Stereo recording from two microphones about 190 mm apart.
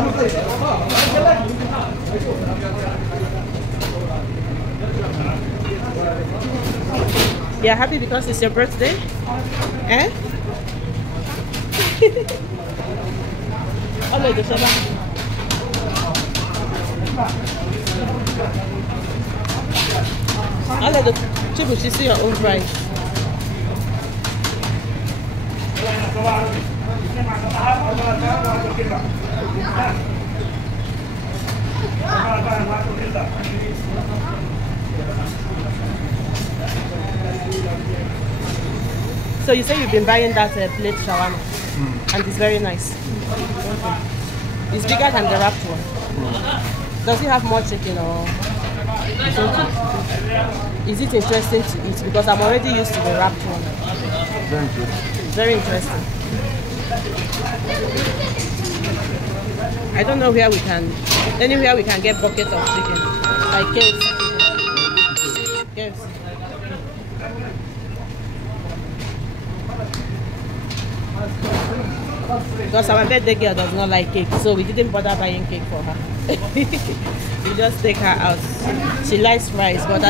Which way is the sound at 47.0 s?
15° left (ahead or behind).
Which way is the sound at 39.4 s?
10° left (ahead or behind).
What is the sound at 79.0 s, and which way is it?
Speech, 35° left (ahead or behind).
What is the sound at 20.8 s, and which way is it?
Speech, 30° left (ahead or behind).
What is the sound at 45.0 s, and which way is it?
Speech, 15° left (ahead or behind).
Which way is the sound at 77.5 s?
45° left (ahead or behind).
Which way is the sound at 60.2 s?
55° left (ahead or behind).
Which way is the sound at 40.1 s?
10° left (ahead or behind).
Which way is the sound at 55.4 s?
10° left (ahead or behind).